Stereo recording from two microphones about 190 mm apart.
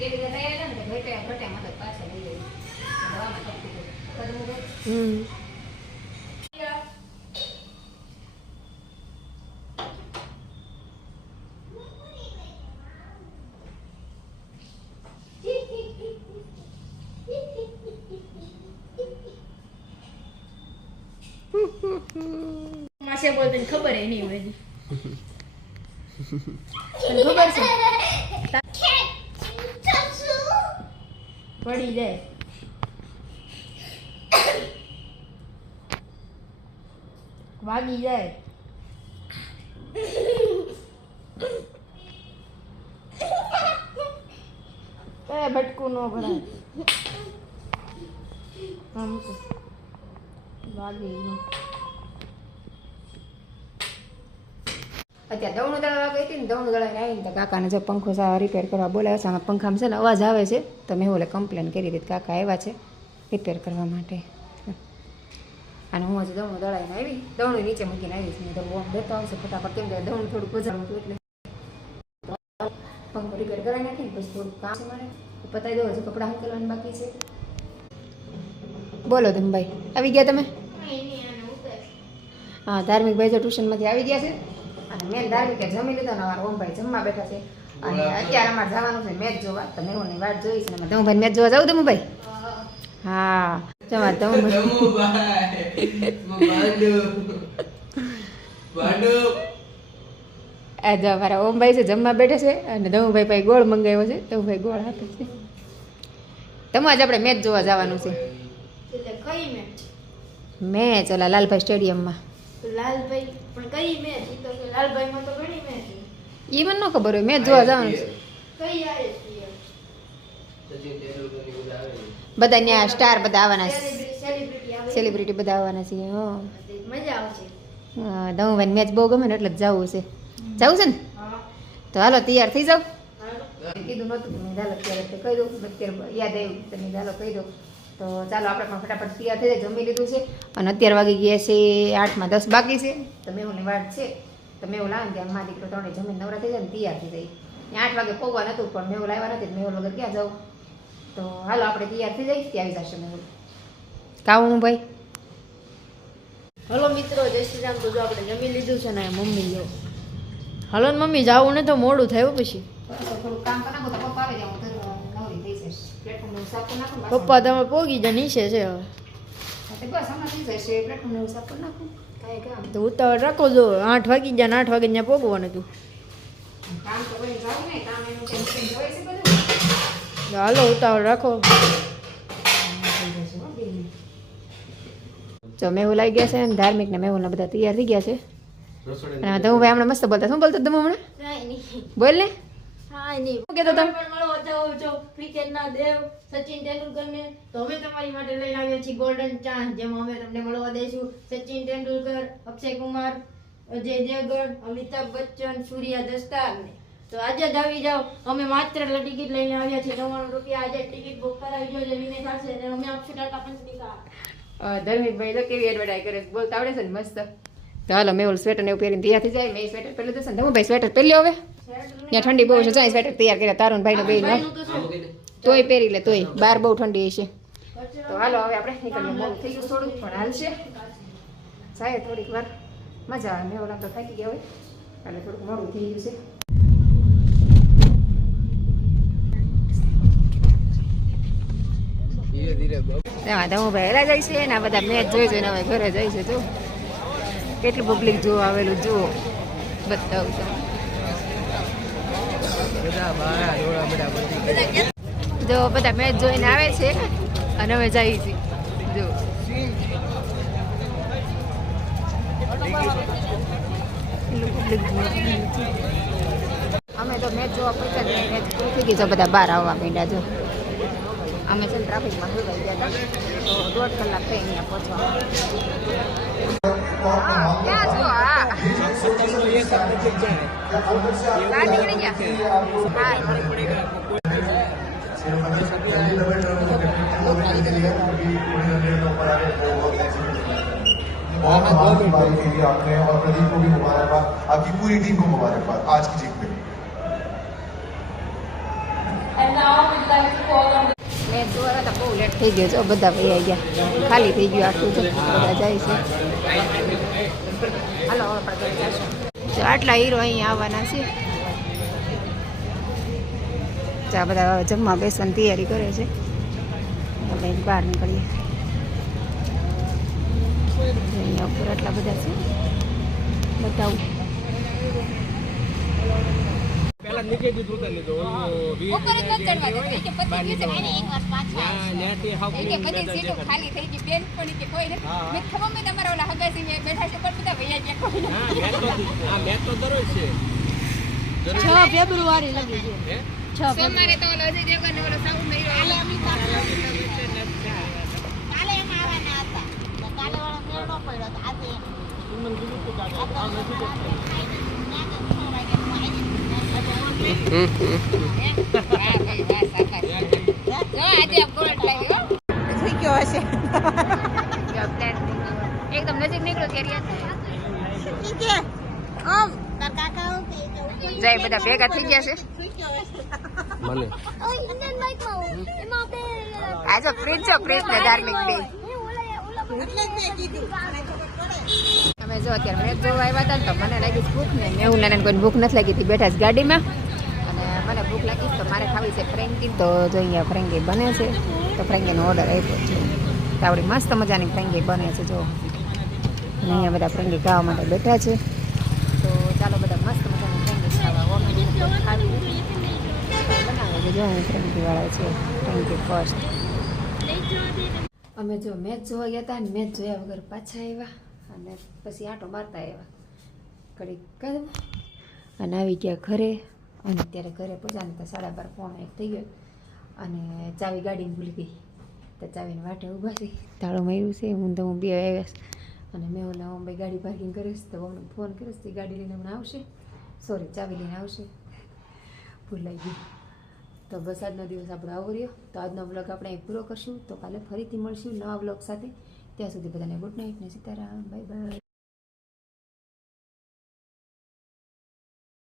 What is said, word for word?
હમ માસે બોલતે ખબર હે નહીં હોય તને ખબર છે પડી જાય વાગી જાય એ ભટકું ન ભરાય આમ તો વાગી ન અત્યારે દવણું દળવા ગઈ હતી ને દવણું દળાવીને આવીને તો કાકાને જો પંખો સારા રિપેર કરવા બોલાવ્યા છે. આમાં પંખામાં છે ને અવાજ આવે છે તો મેં ઓલે કમ્પ્લેન કરી હતી કાકા આવ્યા છે રિપેર કરવા માટે. અને હું હજી દવણું દળાવીને આવી દવણું નીચે મૂકીને આવી છું તો બહુ બેતો આવશે ફટાફટ કેમ કે દવણું થોડું ગુજારું હતું એટલે પંખો રિપેર કરાવી નાખીને પછી થોડું કામ છે મારે પતાવી દો. હજુ કપડાં હંકેલવાનું બાકી છે. બોલો તમે ભાઈ આવી ગયા તમે? હા ધાર્મિક ભાઈ જો ટ્યુશનમાંથી આવી ગયા છે અને મેં ધાર્મિકે જમી લીધો ને અમારા ઓમભાઈ જમવા બેઠા છે અને અત્યારે અમારે જવાનું છે મેચ જોવા. તો મેહુલની વાત જોઈ છે ને ધમભાઈ મેચ જોવા જાવ તમે ભાઈ? હા જવા આજે અમારા ઓમભાઈ છે જમવા બેઠા છે અને ધમભાઈ ભાઈ ગોળ મંગાવ્યો છે. ધમભાઈ ગોળ આપે છે. તમારે જ આપણે મેચ જોવા જવાનું છે. કઈ મેચ? મેચ ઓલા લાલભાઈ સ્ટેડિયમમાં. લાલભાઈ પણ કઈ મેચ? ઈ તો કે લાલભાઈમાં તો ઘણી મેચ છે. ઈ મને ન ખબર હોય. મેચ જોવા જવાનું છે. કઈ આવે છે? બધા ન્યા સ્ટાર બધા આવવાના છે. સેલિબ્રિટી બધા આવવાના છે. હા મજા આવશે. હા ધમભાઈ મેચ બહુ ગમે ને એટલે જ જવું છે. જવું છે ને? તો હાલો તૈયાર થઈ જાવ. કીધું નહોતું મેં ચાલો અત્યારે તો કહી દઉં. અત્યારે યાદ આવ્યું તમે ચાલો કહી દઉં. તો ચાલો આપણે પણ ફટાફટ તૈયાર થઈ જાય. જમી લીધું છે અને અત્યારે વાગી ગયા છે આઠમાં દસ બાકી છે. તો મેહુલની વાટ છે તો મેહુલ આવે ને ત્યાં મા દીકરો ત્રણે જમીન નવરા થઈ જાય ને તૈયાર થઈ જાય. આઠ વાગે પહોંચવા નહોતું પણ મેહુલ આવ્યા નથી. મેહુલ વગર ક્યાં જાઉં? તો હાલો આપણે તૈયાર થઈ જાય ત્યાં આવી જશે મેહુલ. કાવું ભાઈ? હલો મિત્રો જય શ્રી રામ. તો જો આપણે જમી લીધું છે ને મમ્મી જો હલો ને મમ્મી જાવું ને તો મોડું થયું પછી થોડું કામ કરાવો તો પપ્પા આવી જાવ તો નવરી થઈ જશે. પ્લેટફોર્મ સાફ નાખો પપ્પા તમે પોગી જાય નીચે છે હવે બસ હમણાં થઈ જશે. પ્લેટફોર્મ સાફ નાખો કાંઈ કામ તો ઉતાવળ રાખો. જો આઠ વાગી જાય ને આઠ વાગે ત્યાં પોગવાનું હતું. કામ તો કોઈ જાવ નહીં કામ એનું ટેન્શન જોઈ છે બધું. હાલો ઉતાવળ રાખો. જો મેહુલ આવી ગયા છે ને ધાર્મિક ને મેહુલ ને બધા તૈયાર થઈ ગયા છે. અને તો ભાઈ હમણાં મસ્ત બોલતા. શું બોલતો તમે હમણાં? બોલ ને. હા નહીં શું કહેતો તમે? મળો જાઓ જો ક્રિકેટના દેવ સચિન તેંડુલકરને તો અમે તમારી માટે લઈને આવ્યા છીએ ગોલ્ડન ચાન્સ જેમાં અમે તમને મળવા દઈશું સચિન તેંડુલકર, અક્ષય કુમાર, અજય દેવગણ, અમિતાભ બચ્ચન, સૂર્યા દસ્તારને. તો આજે જ આવી જાઓ. અમે માત્ર ટિકિટ લઈને આવ્યા છીએ નવ્વાણું રૂપિયા. આજે ટિકિટ બુક કરાવી જો વિને થશે અને અમે આપશું ટાટા પંચનિકા. ધર્મિકભાઈ તો કેવી એડવર્ટાઈઝ કરે છે બોલતા આવડે છે ને મસ્ત. તો હાલો મેહુલ સ્વેટર ને પહેરીને તૈયાર થઈ જાય. મેં સ્વેટર પહેરી દશે ને ભાઈ સ્વેટર પહેરી લો હવે. ત્યાં ઠંડી બહુ છે. જાય સ્વેટર તૈયાર કર્યા તારું ભાઈ નો બે તોય પહેરી લે તોય બહાર બહુ ઠંડી હશે. તો હાલો હવે આપણે નીકળીએ. મોડું થઈ ગયું થોડું પણ હાલશે, જાય થોડીક વાર મજા આવે. મેં ઓલા તો થાકી ગયા હોય એટલે થોડુંક મોડું થઈ ગયું છે. તેમાં ધમુભાઈ હેલા જાય છે ને આ બધા મેચ જોઈ જોઈને હવે ઘરે જાય છે. જો કેટલું પબ્લિક જોવા આવેલું જુઓ, બતાવું છું. જો બધા મેચ જોઈને આવે છે અને હવે જાય છે. જો અમે તો મેચ જોવા પૈસા જ મેચ પૂરી થઈ ગઈ છે, બધા બહાર આવવા માંડ્યા. જો અમે છે ટ્રાફિકમાં સુકાઈ ગયા હતા, તો દોઢ કલાક થઈ અહીંયા પહોંચવા. आपकी पूरी टीम को मुबारकबाद आज की जीत में. મેચ જોવા હતા બહુ લેટ થઈ ગયો છે, બધા ભાઈ ગયા, ખાલી થઈ ગયું આટલું છે, બધા જાય છે. હાલો આપણે જઈશું. આટલા હીરો અહીંયા આવવાના છે. ચા બધા જમવા બેસવાની તૈયારી કરે છે. આપણે બહાર નીકળીએ. અહીંયા ઉપર આટલા બધા છે, બતાવું. ફેબ્રુઆરી લગી છે. સોમવારે તો ઓલો અજય દેવગન ઓલો સાઉન્ડ મેરો આલે અમલી કાલે એમ આવવાના હતા. કાલે વાળો મેળો પડ્યો તો આજે મને કીધું તો કાલે આ નથી એકદમ નજીક નીકળો ત્યારે બધા ભેગા થઈ ગયા છે. આજે પ્રીત છો પ્રીત ને ધાર્મિક ડે. અમે જો અત્યારે મેચ જોવા આવ્યા હતા ને તો મને લાગી ભૂખ ને મેં નાના કોઈ ભૂખ નથી લાગી હતી. બેઠા છે ગાડીમાં અને મને ભૂખ લાગી તો મારે ખાવી છે ફ્રેન્કી. તો જો અહીંયા ફ્રેન્કી બને છે તો ફ્રેન્કીનો ઓર્ડર આપ્યો છે. તો આવડી મસ્ત મજાની ફ્રેન્કી બને છે. જો અહીંયા બધા ફ્રેન્કી ખાવા માટે બેઠા છે. તો ચાલો બધા મસ્ત મજાની ફ્રેન્કી ખાવા ખાવી બનાવે છે. જો અહીં ફ્રેન્કી વાળા છે, ફ્રેન્કી ફર્સ્ટ. અમે જો મેચ જોવા ગયા હતા ને મેચ જોયા વગર પાછા આવ્યા અને પછી આંટો મારતા આવ્યા ઘડીક કદમ અને આવી ગયા ઘરે. અને અત્યારે ઘરે પહોંચ્યા તો સાડા બાર પોણો એક થઈ ગયો અને ચાવી ગાડીને ભૂલી ગઈ. તો ચાવીને વાટે ઊભા છે, તાળું માર્યું છે. હું તો હું બે આવ્યા અને મેં ઓલા હું ભાઈ ગાડી પાર્કિંગ કરીશ તો અમને ફોન કરીશ તો ગાડી લઈને હમણાં આવશે, સોરી ચાવી લઈને આવશે, ભૂલાઈ ગયું. તો બસ આજનો દિવસ આપણો આવો રહ્યો. તો આજનો બ્લોગ આપણે અહીં પૂરો કરશું. તો કાલે ફરીથી મળશું નવા બ્લોગ સાથે. ત્યાં સુધી બધાને ગુડ નાઇટ ને સીતારામ, બાય બાય.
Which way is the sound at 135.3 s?
10° left (ahead or behind).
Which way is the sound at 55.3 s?
5° left (ahead or behind).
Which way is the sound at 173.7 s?
5° right (ahead or behind).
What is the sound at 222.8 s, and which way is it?
A woman's voice, 10° right (ahead or behind).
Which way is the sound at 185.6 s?
10° right (ahead or behind).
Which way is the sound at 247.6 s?
10° left (ahead or behind).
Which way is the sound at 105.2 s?
5° right (ahead or behind).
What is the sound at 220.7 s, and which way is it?
A woman's voice, 15° right (ahead or behind).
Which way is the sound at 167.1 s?
5° right (ahead or behind).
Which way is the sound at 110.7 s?
10° right (ahead or behind).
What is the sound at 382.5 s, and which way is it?
Speech, 10° left (ahead or behind).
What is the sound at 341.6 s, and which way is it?
Speech, 30° right (ahead or behind).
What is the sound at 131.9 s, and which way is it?
A woman's voice, 15° right (ahead or behind).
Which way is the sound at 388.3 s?
10° left (ahead or behind).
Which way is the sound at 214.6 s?
20° left (ahead or behind).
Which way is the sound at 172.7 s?
5° right (ahead or behind).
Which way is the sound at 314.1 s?
5° left (ahead or behind).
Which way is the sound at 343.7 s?
55° left (ahead or behind).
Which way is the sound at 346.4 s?
60° left (ahead or behind).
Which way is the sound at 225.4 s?
40° right (ahead or behind).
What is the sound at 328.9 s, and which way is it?
Speech, 30° left (ahead or behind).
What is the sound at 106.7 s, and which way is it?
A woman's voice, 10° right (ahead or behind).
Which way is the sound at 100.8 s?
5° right (ahead or behind).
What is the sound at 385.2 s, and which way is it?
Speech, 20° right (ahead or behind).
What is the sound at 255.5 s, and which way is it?
Speech, centre (ahead or behind).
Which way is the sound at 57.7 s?
10° right (ahead or behind).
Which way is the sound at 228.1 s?
15° left (ahead or behind).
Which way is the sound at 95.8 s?
10° right (ahead or behind).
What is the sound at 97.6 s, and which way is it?
Cough, 10° right (ahead or behind).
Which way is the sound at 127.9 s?
15° right (ahead or behind).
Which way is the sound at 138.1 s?
5° left (ahead or behind).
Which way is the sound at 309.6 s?
5° left (ahead or behind).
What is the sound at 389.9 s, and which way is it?
Speech, 15° right (ahead or behind).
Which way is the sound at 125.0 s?
15° right (ahead or behind).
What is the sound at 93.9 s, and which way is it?
A woman's voice, 10° right (ahead or behind).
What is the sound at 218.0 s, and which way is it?
A woman's voice, 10° right (ahead or behind).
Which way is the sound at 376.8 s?
15° left (ahead or behind).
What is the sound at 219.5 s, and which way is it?
A woman's voice, 5° left (ahead or behind).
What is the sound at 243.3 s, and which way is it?
Speech, 5° left (ahead or behind).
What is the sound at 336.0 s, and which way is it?
Speech, 35° left (ahead or behind).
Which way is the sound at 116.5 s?
15° right (ahead or behind).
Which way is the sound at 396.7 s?
10° right (ahead or behind).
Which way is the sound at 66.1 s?
15° left (ahead or behind).